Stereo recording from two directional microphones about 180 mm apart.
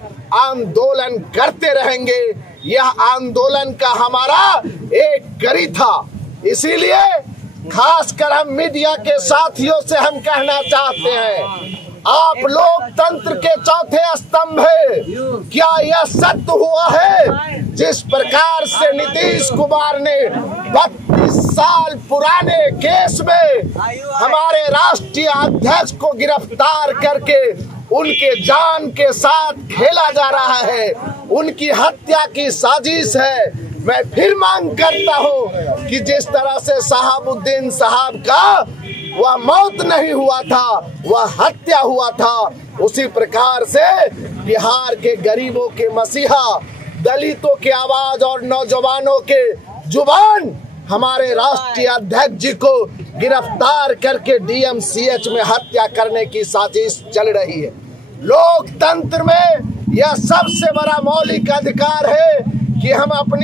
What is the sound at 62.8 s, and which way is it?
A man's voice, 25° left (ahead or behind).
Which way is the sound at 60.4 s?
25° left (ahead or behind).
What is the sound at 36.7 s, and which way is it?
Speech, 30° left (ahead or behind).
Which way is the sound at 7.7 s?
Centre (ahead or behind).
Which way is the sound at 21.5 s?
5° left (ahead or behind).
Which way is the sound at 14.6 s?
25° left (ahead or behind).